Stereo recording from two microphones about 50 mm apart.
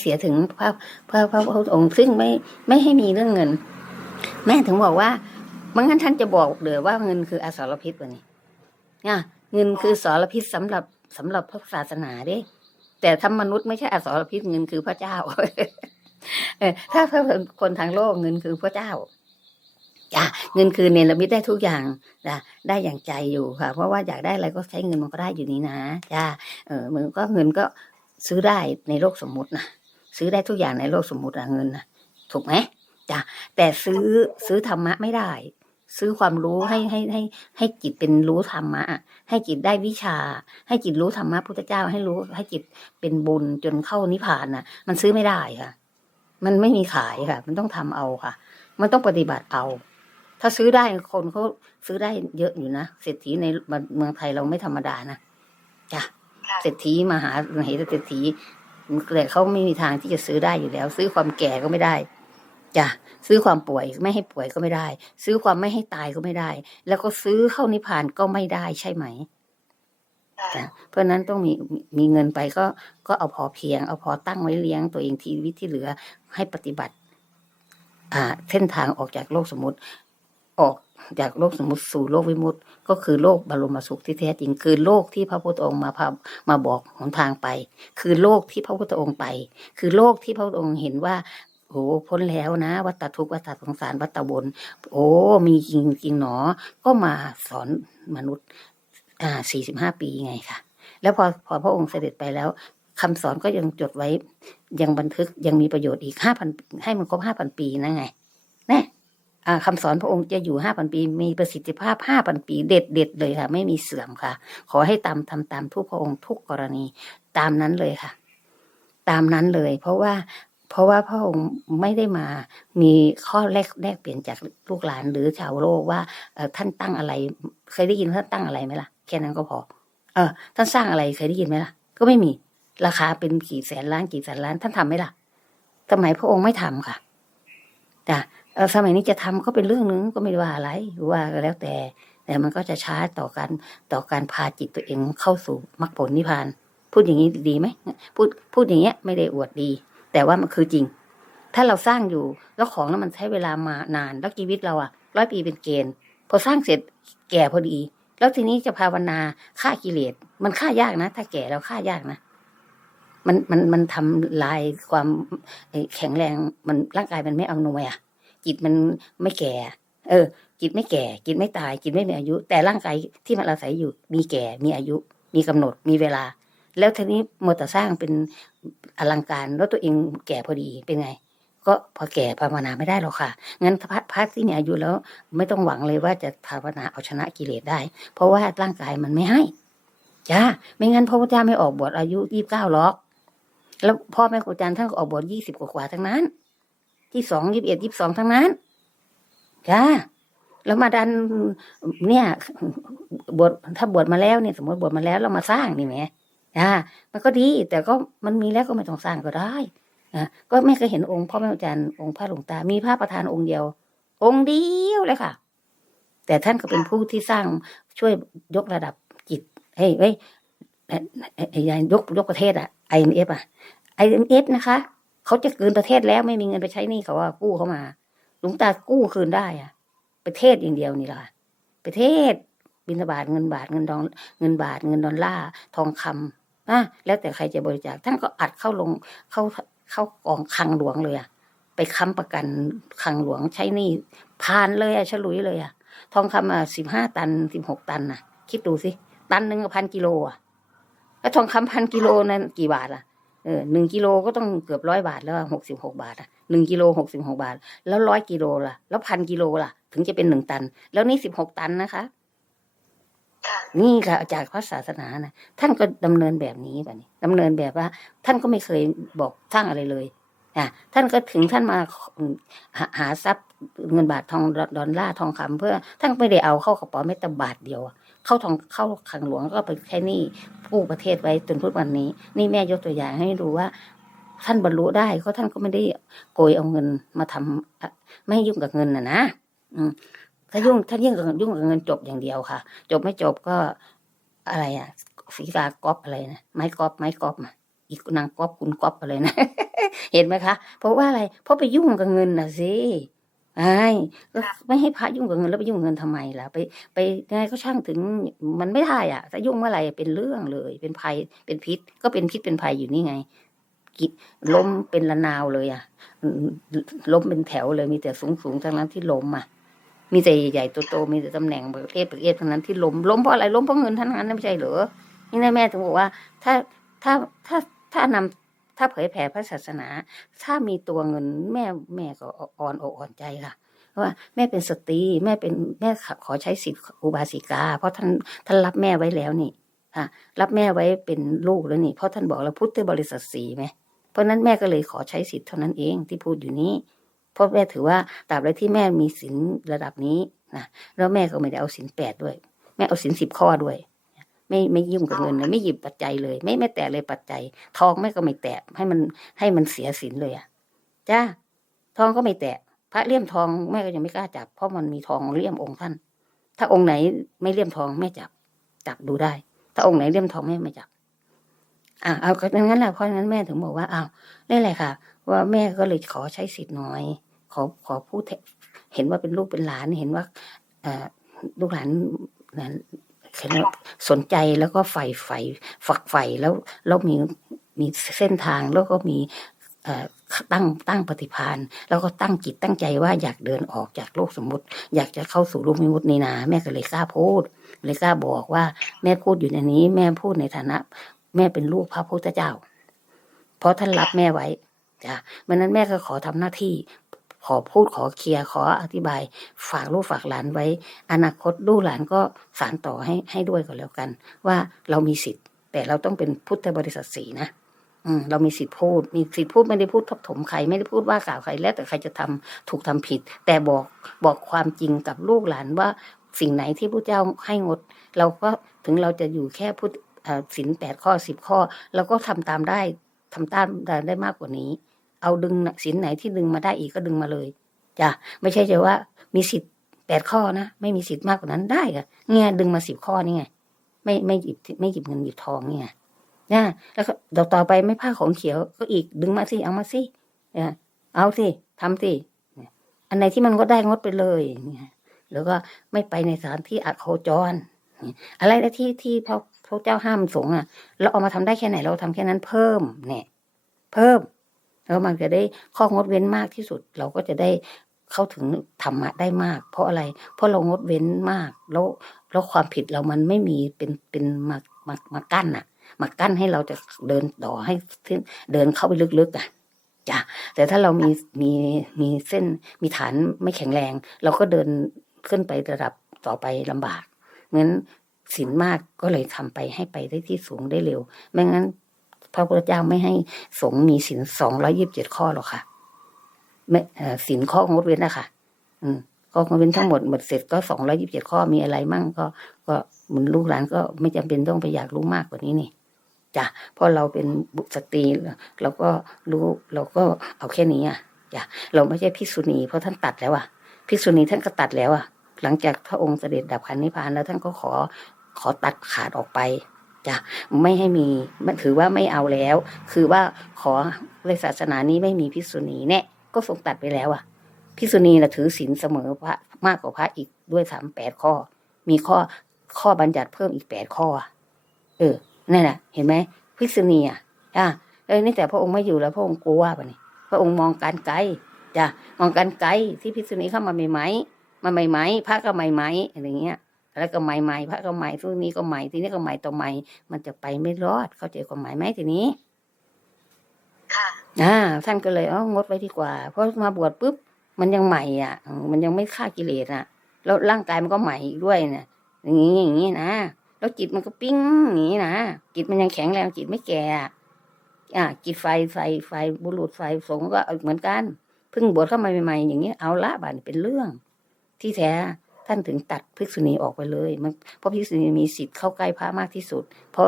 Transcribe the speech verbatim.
เสียถึงพระพระพระพุทธองค์ซึ่งไม่ไม่ให้มีเรื่องเงินแม่ถึงบอกว่าบางท่านท่านจะบอกเดี๋ยวว่าเงินคืออสรพิษวะนี่อ่ะเงินคือสรพิษสำหรับสำหรับพระศาสนาเด้แต่ถ้ามนุษย์ไม่ใช่อสรพิษเงินคือพระเจ้าเออถ้าถ้าคนทางโลกเงินคือพระเจ้าจ้ะเงินคือเนรมิตได้ทุกอย่างนะได้อย่างใจอยู่ค่ะเพราะว่าอยากได้อะไรก็ใช้เงินมันก็ได้อยู่นี้นะจ้ะเออมันก็เงินก็ซื้อได้ในโลกสมมุตินะซื้อได้ทุกอย่างในโลกสมมุติอะเงินนะถูกไหมจ้ะแต่ซื้อซื้อธรรมะไม่ได้ซื้อความรู้ให้ให้ให้ให้จิตเป็นรู้ธรรมะให้จิตได้วิชาให้จิตรู้ธรรมะพุทธเจ้าให้รู้ให้จิตเป็นบุญจนเข้านิพพานน่ะมันซื้อไม่ได้ค่ะมันไม่มีขายค่ะมันต้องทำเอาค่ะมันต้องปฏิบัติเอาถ้าซื้อได้คนเขาซื้อได้เยอะอยู่นะเศรษฐีในเมืองไทยเราไม่ธรรมดานะจ้ะเศรษฐีมหาเห็นเศรษฐีแต่เขาไม่มีทางที่จะซื้อได้อยู่แล้วซื้อความแก่ก็ไม่ได้จ้ะซื้อความป่วยไม่ให้ป่วยก็ไม่ได้ซื้อความไม่ให้ตายก็ไม่ได้แล้วก็ซื้อเข้านิพพานก็ไม่ได้ใช่ไหมจ้ะเพราะนั้นต้องมีมีเงินไปก็ก็เอาพอเพียงเอาพอตั้งไว้เลี้ยงตัวเองทีวิตที่เหลือให้ปฏิบัติอ่าเส้นทางออกจากโลกสมมุติออกจากโลกสมมุติสู่โลกวิมุตติก็คือโลกบรมสุขที่แท้จริงคือโลกที่พระพุทธองค์มาพามาบอกหนทางไปคือโลกที่พระพุทธองค์ไปคือโลกที่พระพุทธองค์เห็นว่าโอ้พ้นแล้วนะวัฏทุกข์วัฏสงสารวัฏวนโอ้มีจริงจริงหนอก็มาสอนมนุษย์อ่าสี่สิบห้าปีไงค่ะแล้วพอพอพระองค์เสด็จไปแล้วคำสอนก็ยังจดไว้ยังบันทึกยังมีประโยชน์อีกห้าพันให้มันครบห้าพันปีนะไงแน่อ่าคำสอนพระองค์จะอยู่ห้าพันปีมีประสิทธิภาพห้าพันปีเด็ดเด็ดเลยค่ะไม่มีเสื่อมค่ะขอให้ตามทำตามทุกพระองค์ทุกกรณีตามนั้นเลยค่ะตามนั้นเลยเพราะว่าเพราะว่าพระองค์ไม่ได้มามีข้อแลกแลกเปลี่ยนจากลูกหลานหรือชาวโลกว่าท่านตั้งอะไรเคยได้ยินท่านตั้งอะไรไหมล่ะแค่นั้นก็พอเออท่านสร้างอะไรเคยได้ยินไหมล่ะก็ไม่มีราคาเป็นกี่แสนล้านกี่แสนล้านท่านทำไหมล่ะสมัยพระองค์ไม่ทำค่ะจ้ะเออสมัยนี้จะทำก็เป็นเรื่องนึงก็ไม่ว่าอะไรว่าก็แล้วแต่แต่มันก็จะช้าต่อการต่อการพาจิตตัวเองเข้าสู่มรรคผลนิพพานพูดอย่างนี้ดีไหมพูดพูดอย่างเงี้ยไม่ได้อวดดีแต่ว่ามันคือจริงถ้าเราสร้างอยู่แล้วของนั้นมันใช้เวลามานานแล้วชีวิตเราอ่ะร้อยปีเป็นเกณฑ์พอสร้างเสร็จแก่พอดีแล้วทีนี้จะภาวนาฆ่ากิเลสมันฆ่ายากนะถ้าแก่แล้วฆ่ายากนะ มันมันมันทำลายความแข็งแรงมันร่างกายมันไม่อำนวยอ่ะจิตมันไม่แก่เออจิตไม่แก่จิตไม่ตายจิตไม่มีอายุแต่ร่างกายที่มันอาศัยอยู่มีแก่มีอายุมีกำหนดมีเวลาแล้วทีนี้มัวแต่สร้างเป็นอลังการแล้วตัวเองแก่พอดีเป็นไงก็พอแก่ภาวนาไม่ได้หรอกค่ะงั้นพระพระที่มีอายุแล้วไม่ต้องหวังเลยว่าจะภาวนาเอาชนะกิเลสได้เพราะว่าร่างกายมันไม่ให้จ้าไม่งั้นพระพุทธเจ้าไม่ออกบวชอายุยี่สิบเก้าหรอกแล้วพ่อแม่ครูอาจารย์ท่านก็ออกบวชยี่สิบกว่าๆทั้งนั้นที่สองยี่สิบเอ็ดยี่สิบสองทั้งนั้นจ้าแล้วมาดันเนี่ยบวชถ้าบวชมาแล้วเนี่ยสมมติบวชมาแล้วเรามาสร้างนี่ไหมจ้ามันก็ดีแต่ก็มันมีแล้วก็ไม่ต้องสร้างก็ได้นะก็ไม่เคยเห็นองค์พ่อแม่อาจารย์องค์พระหลวงตามีพระประธานองค์เดียวองค์เดียวเลยค่ะแต่ท่านก็เป็นผู้ที่สร้างช่วยยกระดับจิตเฮ้ยเว้ยยกยกประเทศอะ ไอ เอ็ม เอฟ อะ ไอ เอ็ม เอฟ นะคะเขาจะคืนประเทศแล้วไม่มีเงินไปใช้หนี้เขาว่ากู้เขามาหลวงตากู้คืนได้อะประเทศอย่างเดียวนี่แหละประเทศบิณฑบาตเงินบาทเงินดองเงินบาทเงินดอลลาร์ทองคำนะแล้วแต่ใครจะบริจาคท่านก็อัดเข้าลงเข้าเข้ากองคลังหลวงเลยอะไปค้ำประกันคลังหลวงใช้หนี้ผ่านเลยอะฉลุยเลยอะทองคำอะสิบห้าตันสิบหกตันน่ะคิดดูสิตันหนึ่งพันกิโลอะแล้วทองคำพันกิโลนั้นกี่บาทล่ะเออหนึ่งกิโลก็ต้องเกือบร้อยบาทแล้วหกสิบหกบาทอ่ะหนึ่งกิโลหกสิบหกบาทแล้วร้อยกิโลล่ะแล้วพันกิโลล่ะถึงจะเป็นหนึ่งตันแล้วนี่สิบหกตันนะคะนี่ค่ะจากพระศาสนานะท่านก็ดำเนินแบบนี้แบบนี้ดำเนินแบบว่าท่านก็ไม่เคยบอกสร้างอะไรเลยอ่ะท่านก็ถึงท่านมาหา, หาทรัพย์เงินบาททองดอลลาร์ทองคำเพื่อท่านไม่ได้เอาเข้ากระเป๋าแม้แต่บาทเดียวเข้าทองเข้าคลังหลวงก็ไปใช้หนี้กู้ประเทศไว้จนทุกวันนี้นี่แม่ยกตัวอย่างให้ดูว่าท่านบรรลุได้เพราะท่านก็ไม่ได้โกยเอาเงินมาทำไม่ยุ่งกับเงินน่ะนะอืมถ้ายุ่งถ้ายุ่งกับยุ่งกับเงินจบอย่างเดียวค่ะจบไม่จบก็อะไรอ่ะศีรษะก๊อปอะไรนะไม้ก๊อปไม้ก๊อปมาอีกนางก๊อปคุณก๊อปอะไรนะ เห็นไหมคะเพราะว่าอะไรเพราะไปยุ่งกับเงินน่ะสิ ใช่ก็ค่ะไม่ให้พระยุ่งกับเงินแล้วไปยุ่งกับเงินทำไมล่ะไปไปยังไงก็ช่างถึงมันไม่ได้อ่ะถ้ายุ่งเมื่อไหร่เป็นเรื่องเลยเป็นภัยเป็นพิษก็เป็นพิษเป็นภัยอยู่นี่ไงกิล้มเป็นระนาวเลยอ่ะล้มเป็นแถวเลยมีแต่สูงสูงทั้งนั้นที่ล้มอ่ะมีแต่ใหญ่ๆโตๆมีแต่ตำแหน่งประเทศประเทศทั้งนั้นที่ล้มล้มเพราะอะไรล้มเพราะเงินทั้งนั้นไม่ใช่เหรอนี่นะแม่ถึงบอกว่าถ้าถ้าถ้าถ้านำถ้าเผยแผ่พระศาสนาถ้ามีตัวเงินแม่แม่ก็อ่อนอกอ่อนใจค่ะเพราะว่าแม่เป็นสตรีแม่เป็นแม่ขอใช้สิทธิอุบาสิกาเพราะท่านท่านรับแม่ไว้แล้วนี่ค่ะรับแม่ไว้เป็นลูกแล้วนี่เพราะท่านบอกเราพุทธบริษัทสีไหมเพราะนั้นแม่ก็เลยขอใช้สิทธิ์เท่านั้นเองที่พูดอยู่นี้เพราะแม่ถือว่าตราบใดที่แม่มีศีลระดับนี้นะแล้วแม่ก็ไม่ได้เอาศีลแปดด้วยแม่เอาศีลสิบข้อด้วยไม่ไม่ยุ่งกับเงินเลยไม่หยิบปัจจัยเลยไม่ไม่แตะเลยปัจจัยทองแม่ก็ไม่แตะให้มันให้มันเสียศีลเลยอ่ะจ้าทองก็ไม่แตะพระเลี่ยมทองแม่ก็ยังไม่กล้าจับเพราะมันมีทองเลี่ยมองค์ท่านถ้าองค์ไหนไม่เลี่ยมทองแม่จับจับดูได้ถ้าองค์ไหนเลี่ยมทองแม่ไม่จับอ่าเอาก็งั้นแหละเพราะงั้นแม่ถึงบอกว่าอ้าวนี่แหละค่ะว่าแม่ก็เลยขอใช้สิทธิ์หน่อยขอขอพูดเห็นว่าเป็นลูกเป็นหลานเห็นว่าอ่าลูกหลานนั้นสนใจแล้วก็ใฝ่ใฝ่ฝักใฝ่แล้วแล้วมีมีเส้นทางแล้วก็มีตั้งตั้งปฏิภาณแล้วก็ตั้งจิตตั้งใจว่าอยากเดินออกจากโลกสมมุติอยากจะเข้าสู่โลกวิมุตตินี่นาแม่ก็เลยกล้าพูดเลยกล้าบอกว่าแม่พูดอยู่ในนี้แม่พูดในฐานะแม่เป็นลูกพระพุทธเจ้าเพราะท่านรับแม่ไว้จ้ะเพราะนั้นแม่ก็ขอทำหน้าที่ขอพูดขอเคลียร์ขออธิบายฝากลูกฝากหลานไว้อนาคตลูกหลานก็สานต่อให้ให้ด้วยก็แล้วกันว่าเรามีสิทธิ์แต่เราต้องเป็นพุทธบริษัทสีนะอืมเรามีสิทธิ์พูดมีสิทธิ์พูดไม่ได้พูดทับถมใครไม่ได้พูดว่ากล่าวใครแล้วแต่ใครจะทำถูกทำผิดแต่บอกบอกความจริงกับลูกหลานว่าสิ่งไหนที่พระเจ้าให้งดเราก็ถึงเราจะอยู่แค่พุทธศีลแปดข้อสิบข้อเราก็ทำตามได้ทำตามได้มากกว่านี้เอาดึงศีลไหนที่ดึงมาได้อีกก็ดึงมาเลยจ้ะไม่ใช่จะว่ามีสิทธิ์แปดข้อนะไม่มีสิทธิ์มากกว่านั้นได้ค่ะเนี่ยดึงมาสิบข้อนี่ไงไม่ไม่หยิบไม่หยิบเงินหยิบทองนี่ไงนะแล้วก็เดี๋ยวต่อไปไม่ผ้าของเขียวก็อีกดึงมาสิเอามาสิเนี่ยเอาสิทำสิอันไหนที่มันก็ได้งดไปเลยเนี่ยแล้วก็ไม่ไปในสถานที่อักโคจรอะไรที่ที่พระพระเจ้าห้ามสงฆ์อ่ะเราเอามาทำได้แค่ไหนเราทำแค่นั้นเพิ่มเนี่ยเพิ่มแล้วมันจะได้ข้องดเว้นมากที่สุดเราก็จะได้เข้าถึงธรรมะได้มากเพราะอะไรเพราะเรางดเว้นมากแล้วแล้วความผิดเรามันไม่มีเป็นเป็นมามามากั้นอ่ะมากั้นให้เราจะเดินต่อให้เดินเข้าไปลึกๆอ่ะจ้ะแต่ถ้าเรามีมีมีเส้นมีฐานไม่แข็งแรงเราก็เดินขึ้นไประดับต่อไปลำบากงั้นศีลมากก็เลยทำไปให้ไปได้ที่สูงได้เร็วไม่งั้นพระพุทธเจ้าไม่ให้สงฆ์มีศีลสองร้อยยี่สิบเจ็ดข้อหรอกค่ะไม่ศีลข้องดเว้นนะคะอืมข้องดเว้นทั้งหมดหมดเสร็จก็สองร้อยยี่สิบเจ็ดข้อมีอะไรมั่งก็ก็เหมือนลูกหลานก็ไม่จำเป็นต้องไปอยากรู้มากกว่านี้นี่จ้ะเพราะเราเป็นบุตรสตรีเราก็รู้เราก็เอาแค่นี้อ่ะจ้ะเราไม่ใช่ภิกษุณีเพราะท่านตัดแล้วอ่ะภิกษุณีท่านก็ตัดแล้วอ่ะหลังจากพระองค์เสด็จดับขันธ์นิพพานแล้วท่านก็ขอขอตัดขาดออกไปจ้ะไม่ให้มีมันถือว่าไม่เอาแล้วคือว่าขอในศาสนานี้ไม่มีภิกษุณีเนี่ยก็ทรงตัดไปแล้วอ่ะภิกษุณีน่ะถือศีลเสมอพระมากกว่าพระอีกด้วยสามแปดข้อมีข้อข้อบัญญัติเพิ่มอีกแปดข้อเออนั่นแหละเห็นไหมภิกษุณีอ่ะจ้ะเออนี่แต่พระองค์ไม่อยู่แล้วพระองค์กลัวป่ะนี่พระองค์มองการไกลจ้ะมองการไกลที่ภิกษุณีเข้ามาใหม่ๆมาใหม่ๆพระก็ใหม่ๆอะไรเงี้ยแล้วก็ใหม่ๆพระก็ใหม่ทุกนี้ก็ใหม่ทีนี้ก็ใหม่ต่อใหม่มันจะไปไม่รอดเข้าใจความหมายไหมทีนี้ค่ะอ่าท่านก็เลยเอางดไว้ดีกว่าเพราะมาบวชปุ๊บมันยังใหม่อ่ะมันยังไม่ฆ่ากิเลสอ่ะแล้วร่างกายมันก็ใหม่อีกด้วยเนี่ยอย่างนี้อย่างนี้นะแล้วจิตมันก็ปิ้งอย่างนี้นะจิตมันยังแข็งแรงจิตไม่แก่อ่าจิตไฟไฟไฟบุรุษไฟสงฆ์ก็เหมือนกันเพิ่งบวชเข้ามาใหม่ๆอย่างนี้เอาละบาดเป็นเรื่องที่แท้ท่านถึงตัดภิกษุณีออกไปเลยมันเพราะภิกษุณีมีสิทธิ์เข้าใกล้พระมากที่สุดเพราะ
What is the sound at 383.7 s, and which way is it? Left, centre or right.
Speech, centre.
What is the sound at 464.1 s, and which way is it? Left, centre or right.
Speech, centre.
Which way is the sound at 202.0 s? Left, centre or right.
Centre.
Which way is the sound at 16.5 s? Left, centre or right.
Centre.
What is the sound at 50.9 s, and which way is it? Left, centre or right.
Speech, left.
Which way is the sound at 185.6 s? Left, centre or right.
Centre.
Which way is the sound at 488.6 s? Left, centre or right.
Centre.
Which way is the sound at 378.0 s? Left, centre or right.
Centre.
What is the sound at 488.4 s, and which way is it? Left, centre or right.
Speech, centre.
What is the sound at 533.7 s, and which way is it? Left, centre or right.
A woman's voice, centre.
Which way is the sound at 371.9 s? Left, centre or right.
Centre.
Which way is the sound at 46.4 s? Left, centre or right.
Centre.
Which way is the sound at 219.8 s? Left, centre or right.
Centre.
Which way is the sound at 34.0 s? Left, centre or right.
Left.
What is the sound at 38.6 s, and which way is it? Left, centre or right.
Speech, centre.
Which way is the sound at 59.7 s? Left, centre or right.
Centre.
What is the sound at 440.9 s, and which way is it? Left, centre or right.
A woman's voice, centre.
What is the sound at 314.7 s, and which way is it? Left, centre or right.
A woman's voice, centre.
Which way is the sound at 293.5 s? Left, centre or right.
Centre.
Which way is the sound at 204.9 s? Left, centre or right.
Centre.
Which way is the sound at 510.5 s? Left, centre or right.
Centre.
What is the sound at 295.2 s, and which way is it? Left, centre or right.
Speech, centre.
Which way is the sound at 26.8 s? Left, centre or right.
Centre.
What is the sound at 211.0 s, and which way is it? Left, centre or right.
A woman's voice, left.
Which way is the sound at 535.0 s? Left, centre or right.
Centre.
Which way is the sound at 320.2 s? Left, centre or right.
Centre.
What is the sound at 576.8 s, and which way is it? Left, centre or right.
Speech, centre.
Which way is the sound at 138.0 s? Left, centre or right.
Centre.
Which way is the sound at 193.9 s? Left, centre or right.
Centre.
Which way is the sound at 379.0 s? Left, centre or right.
Centre.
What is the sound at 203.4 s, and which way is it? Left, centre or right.
Speech, centre.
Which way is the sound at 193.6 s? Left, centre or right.
Centre.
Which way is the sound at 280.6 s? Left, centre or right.
Centre.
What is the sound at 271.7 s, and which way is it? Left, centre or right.
A woman's voice, centre.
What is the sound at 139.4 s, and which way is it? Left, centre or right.
A woman's voice, centre.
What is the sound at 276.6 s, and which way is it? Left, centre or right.
Speech, centre.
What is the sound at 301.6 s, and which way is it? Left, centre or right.
A woman's voice, centre.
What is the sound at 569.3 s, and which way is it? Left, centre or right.
A woman's voice, centre.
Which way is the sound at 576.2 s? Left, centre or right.
Centre.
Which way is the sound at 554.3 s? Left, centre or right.
Centre.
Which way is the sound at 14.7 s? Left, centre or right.
Centre.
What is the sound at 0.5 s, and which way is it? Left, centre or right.
A woman's voice, centre.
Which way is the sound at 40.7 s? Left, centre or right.
Centre.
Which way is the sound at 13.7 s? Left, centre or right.
Centre.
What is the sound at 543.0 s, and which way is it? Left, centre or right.
A woman's voice, centre.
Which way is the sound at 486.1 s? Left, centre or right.
Centre.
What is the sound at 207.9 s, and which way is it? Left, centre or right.
Speech, centre.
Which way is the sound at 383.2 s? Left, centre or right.
Centre.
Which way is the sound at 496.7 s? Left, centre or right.
Centre.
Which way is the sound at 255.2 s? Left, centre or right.
Centre.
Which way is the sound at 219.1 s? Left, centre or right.
Left.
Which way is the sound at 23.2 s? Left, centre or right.
Centre.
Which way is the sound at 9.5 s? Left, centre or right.
Left.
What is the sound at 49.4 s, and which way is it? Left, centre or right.
A woman's voice, centre.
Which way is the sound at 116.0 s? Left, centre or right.
Centre.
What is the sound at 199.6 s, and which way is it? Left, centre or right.
Speech, centre.